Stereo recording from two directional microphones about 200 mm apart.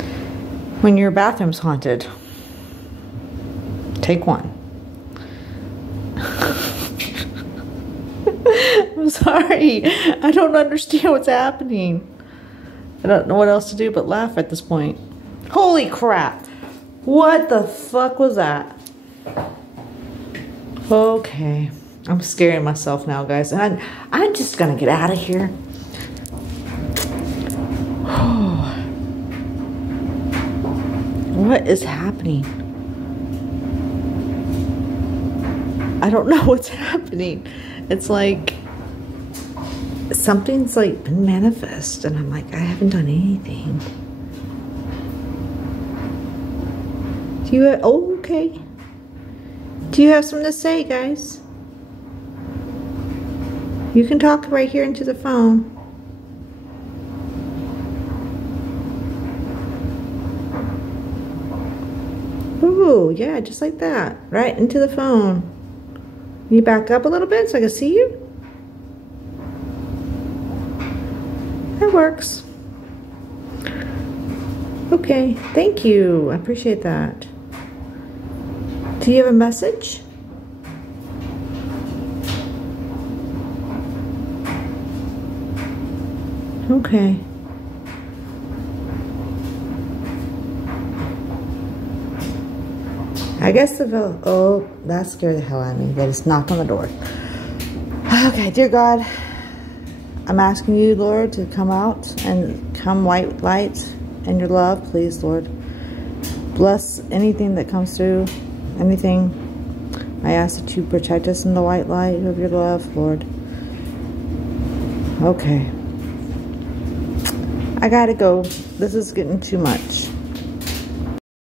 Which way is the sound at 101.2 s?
15° left (ahead or behind).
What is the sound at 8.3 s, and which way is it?
A woman's voice, centre (ahead or behind).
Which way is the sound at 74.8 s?
5° left (ahead or behind).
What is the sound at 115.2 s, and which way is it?
A woman's voice, 15° left (ahead or behind).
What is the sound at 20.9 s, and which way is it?
A woman's voice, 5° left (ahead or behind).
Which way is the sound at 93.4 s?
10° left (ahead or behind).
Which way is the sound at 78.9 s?
10° left (ahead or behind).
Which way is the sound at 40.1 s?
10° left (ahead or behind).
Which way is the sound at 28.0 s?
5° left (ahead or behind).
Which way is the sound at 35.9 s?
5° left (ahead or behind).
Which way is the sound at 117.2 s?
15° left (ahead or behind).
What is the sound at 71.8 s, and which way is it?
A woman's voice, 5° left (ahead or behind).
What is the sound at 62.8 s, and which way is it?
A woman's voice, 5° left (ahead or behind).